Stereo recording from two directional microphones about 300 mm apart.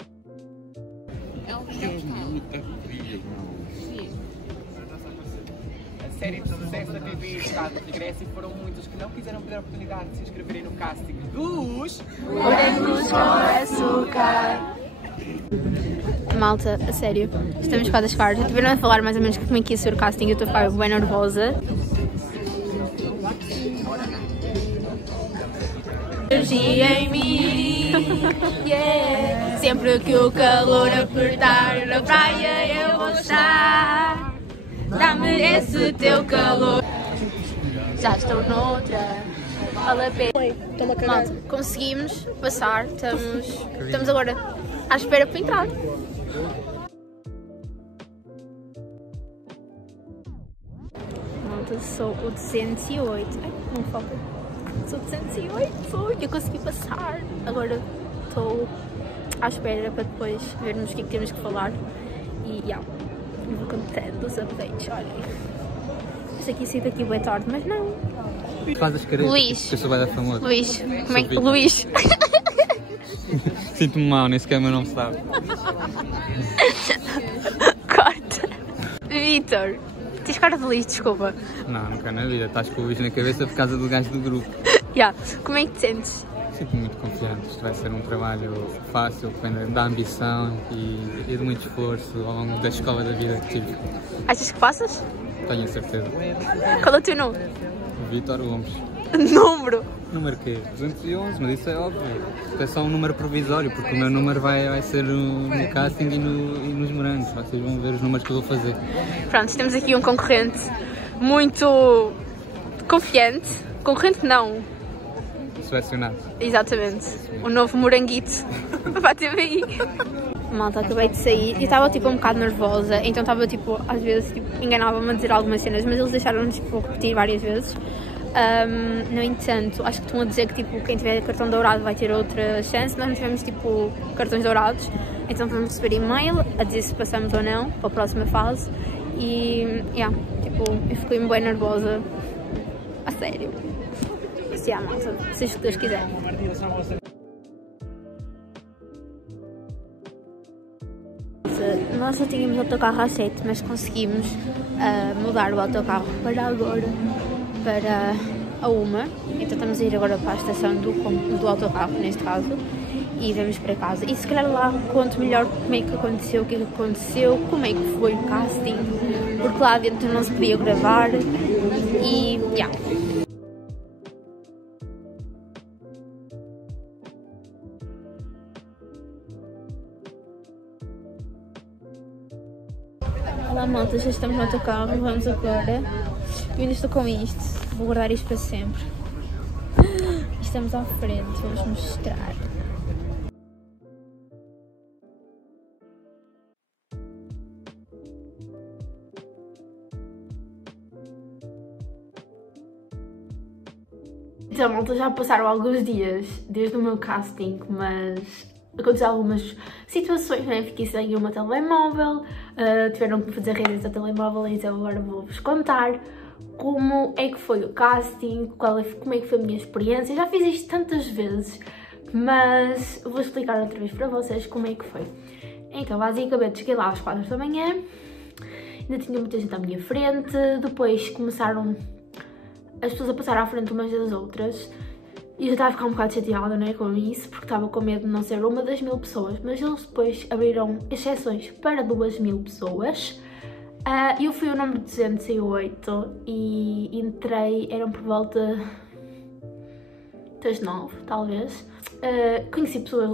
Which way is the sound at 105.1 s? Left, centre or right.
Left.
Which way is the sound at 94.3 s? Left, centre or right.
Centre.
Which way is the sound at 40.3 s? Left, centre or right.
Left.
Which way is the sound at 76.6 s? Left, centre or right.
Centre.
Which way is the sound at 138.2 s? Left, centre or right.
Centre.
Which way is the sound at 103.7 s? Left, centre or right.
Left.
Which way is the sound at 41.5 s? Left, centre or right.
Centre.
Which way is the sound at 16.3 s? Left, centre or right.
Centre.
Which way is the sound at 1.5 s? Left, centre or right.
Left.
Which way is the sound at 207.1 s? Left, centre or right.
Centre.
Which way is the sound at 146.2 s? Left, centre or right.
Left.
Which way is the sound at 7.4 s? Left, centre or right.
Left.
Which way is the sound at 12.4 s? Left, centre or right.
Centre.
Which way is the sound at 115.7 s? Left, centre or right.
Centre.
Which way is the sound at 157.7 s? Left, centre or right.
Centre.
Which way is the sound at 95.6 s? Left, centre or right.
Left.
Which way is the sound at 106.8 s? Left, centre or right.
Centre.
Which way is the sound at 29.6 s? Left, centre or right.
Centre.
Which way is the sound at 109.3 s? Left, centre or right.
Centre.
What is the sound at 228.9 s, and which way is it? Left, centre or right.
A woman's voice, centre.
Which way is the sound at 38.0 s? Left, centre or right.
Centre.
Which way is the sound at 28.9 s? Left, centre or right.
Centre.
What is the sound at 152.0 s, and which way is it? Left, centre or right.
A woman's voice, centre.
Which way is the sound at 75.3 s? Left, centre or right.
Centre.